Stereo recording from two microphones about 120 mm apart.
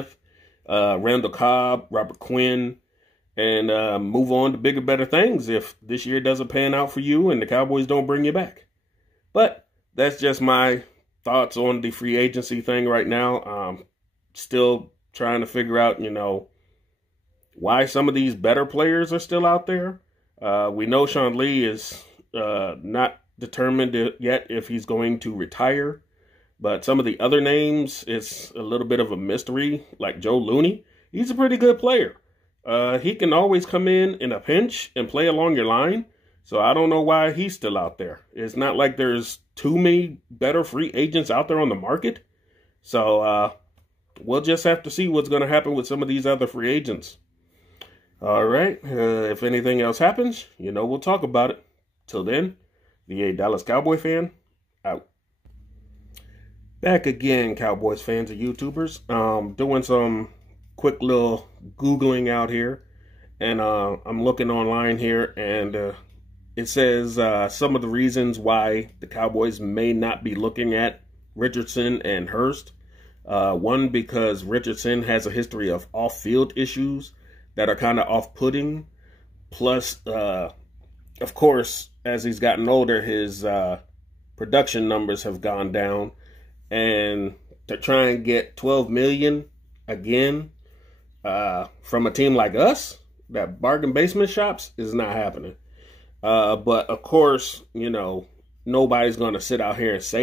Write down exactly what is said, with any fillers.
uh, Randall Cobb, Robert Quinn, and uh, move on to bigger, better things if this year doesn't pan out for you and the Cowboys don't bring you back. But that's just my thoughts on the free agency thing right now. Um, still trying to figure out, you know, why some of these better players are still out there. Uh, we know Sean Lee is uh, not determined yet if he's going to retire. But some of the other names, it's a little bit of a mystery, like Joe Looney. He's a pretty good player. Uh, he can always come in in a pinch and play along your line. So I don't know why he's still out there. It's not like there's too many better free agents out there on the market. So uh, we'll just have to see what's going to happen with some of these other free agents. All right. Uh, if anything else happens, you know, we'll talk about it. Till then, the A Dallas Cowboy fan, out. Back again, Cowboys fans and YouTubers. Um, doing some quick little Googling out here. And uh, I'm looking online here. And uh, it says uh, some of the reasons why the Cowboys may not be looking at Richardson and Hurst. Uh, one, because Richardson has a history of off-field issues that are kind of off-putting. Plus, uh, of course, as he's gotten older, his uh, production numbers have gone down. And to try and get twelve million dollars again uh, from a team like us, that bargain basement shops, is not happening. Uh, but, of course, you know, nobody's going to sit out here and say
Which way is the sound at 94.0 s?
25° left (ahead or behind).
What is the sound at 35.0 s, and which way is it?
Speech, 20° left (ahead or behind).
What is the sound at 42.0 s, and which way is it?
Speech, 65° right (ahead or behind).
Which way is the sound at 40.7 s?
20° left (ahead or behind).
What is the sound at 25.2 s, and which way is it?
Speech, 15° left (ahead or behind).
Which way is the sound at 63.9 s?
30° left (ahead or behind).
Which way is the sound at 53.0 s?
25° left (ahead or behind).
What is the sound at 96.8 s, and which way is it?
Speech, 15° left (ahead or behind).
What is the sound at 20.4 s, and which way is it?
Speech, 20° left (ahead or behind).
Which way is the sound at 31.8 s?
20° left (ahead or behind).